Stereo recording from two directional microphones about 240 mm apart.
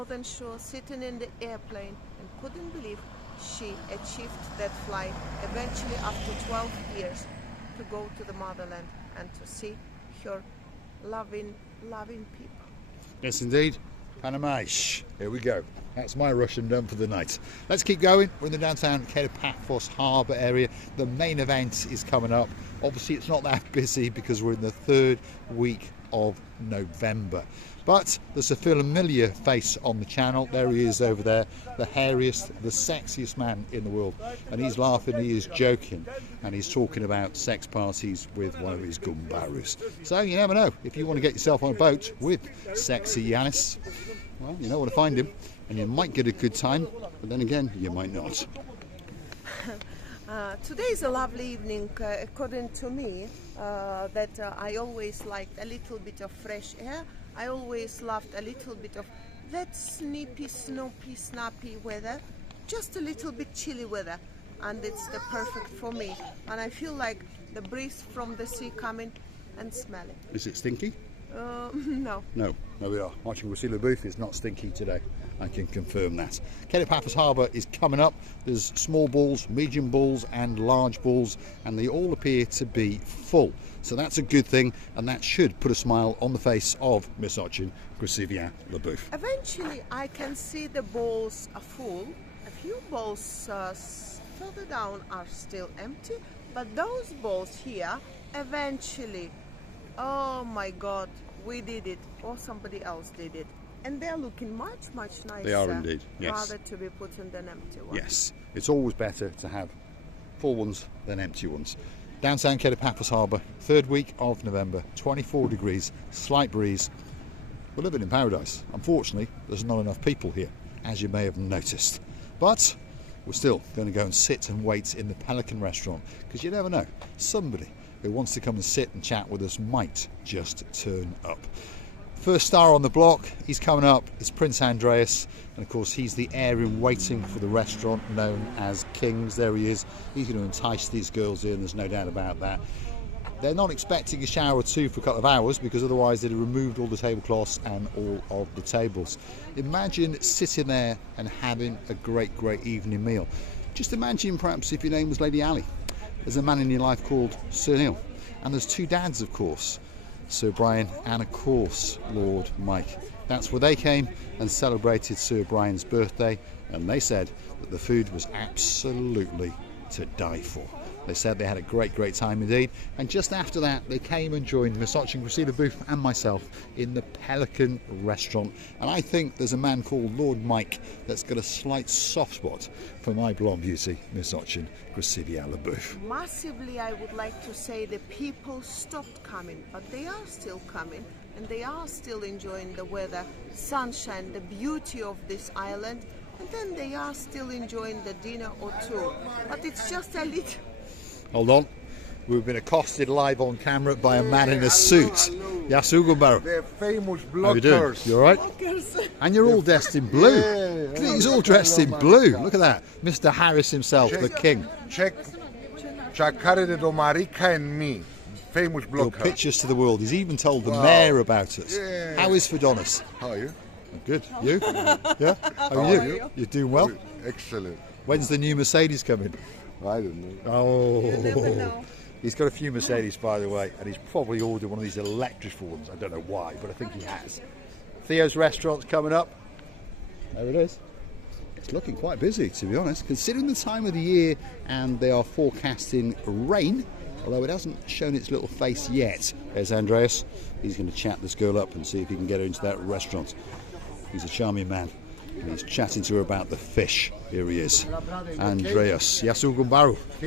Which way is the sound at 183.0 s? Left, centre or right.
Left.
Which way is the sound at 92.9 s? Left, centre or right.
Centre.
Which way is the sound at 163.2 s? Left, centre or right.
Left.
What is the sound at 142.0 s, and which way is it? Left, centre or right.
Speech, left.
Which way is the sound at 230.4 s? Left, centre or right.
Left.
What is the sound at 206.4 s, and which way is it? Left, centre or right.
A man's voice, centre.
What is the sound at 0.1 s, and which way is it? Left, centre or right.
Speech, centre.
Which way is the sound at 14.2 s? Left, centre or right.
Centre.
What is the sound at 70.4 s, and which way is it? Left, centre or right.
Speech, left.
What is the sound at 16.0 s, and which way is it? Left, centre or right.
Speech, left.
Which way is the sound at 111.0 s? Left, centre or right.
Left.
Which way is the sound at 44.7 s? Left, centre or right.
Left.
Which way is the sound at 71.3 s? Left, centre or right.
Centre.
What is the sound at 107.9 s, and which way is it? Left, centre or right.
Speech, left.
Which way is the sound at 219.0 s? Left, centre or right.
Left.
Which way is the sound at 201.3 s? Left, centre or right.
Left.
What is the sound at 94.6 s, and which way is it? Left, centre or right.
Speech, centre.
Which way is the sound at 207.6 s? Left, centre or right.
Left.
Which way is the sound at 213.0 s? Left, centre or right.
Left.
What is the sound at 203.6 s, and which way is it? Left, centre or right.
A man's voice, left.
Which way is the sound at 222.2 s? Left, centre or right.
Left.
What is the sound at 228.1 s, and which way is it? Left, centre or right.
Speech, left.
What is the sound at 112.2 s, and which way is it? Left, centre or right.
Speech, left.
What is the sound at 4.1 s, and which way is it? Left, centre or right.
Speech, centre.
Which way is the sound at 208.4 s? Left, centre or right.
Left.